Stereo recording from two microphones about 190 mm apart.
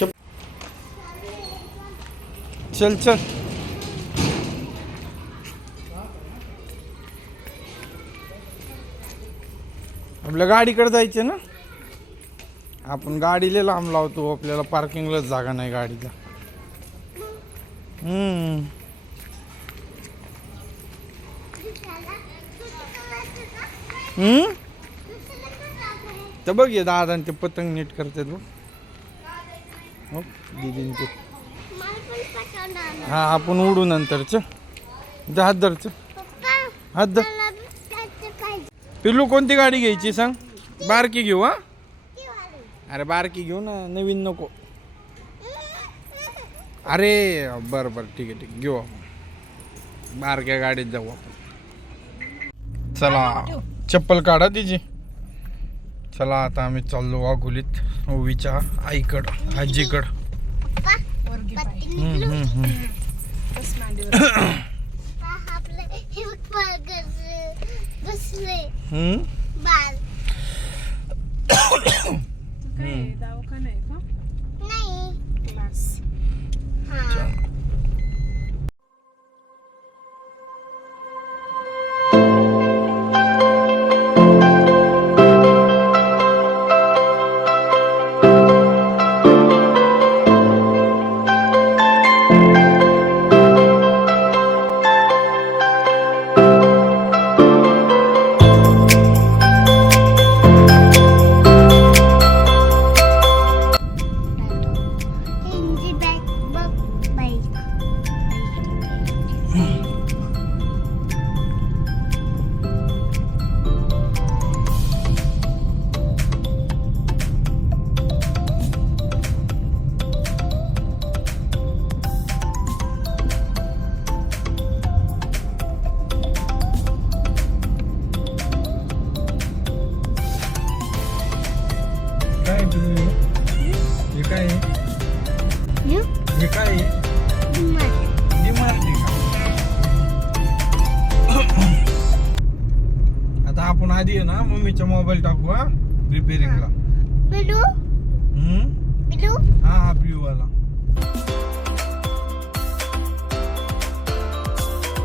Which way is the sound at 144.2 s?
60° right (ahead or behind).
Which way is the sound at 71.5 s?
20° right (ahead or behind).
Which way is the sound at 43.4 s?
20° right (ahead or behind).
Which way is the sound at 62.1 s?
Centre (ahead or behind).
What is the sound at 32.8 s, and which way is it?
A man's voice, 5° left (ahead or behind).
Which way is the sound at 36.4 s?
20° left (ahead or behind).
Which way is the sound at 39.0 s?
5° left (ahead or behind).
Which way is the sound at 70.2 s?
5° left (ahead or behind).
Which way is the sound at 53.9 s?
25° left (ahead or behind).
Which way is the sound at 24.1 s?
5° left (ahead or behind).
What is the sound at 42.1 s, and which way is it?
Children playing, 40° right (ahead or behind).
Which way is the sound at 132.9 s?
Centre (ahead or behind).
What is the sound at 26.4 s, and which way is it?
A man's voice, centre (ahead or behind).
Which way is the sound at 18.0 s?
Centre (ahead or behind).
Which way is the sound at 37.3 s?
25° left (ahead or behind).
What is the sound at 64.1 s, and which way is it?
Speech, 15° right (ahead or behind).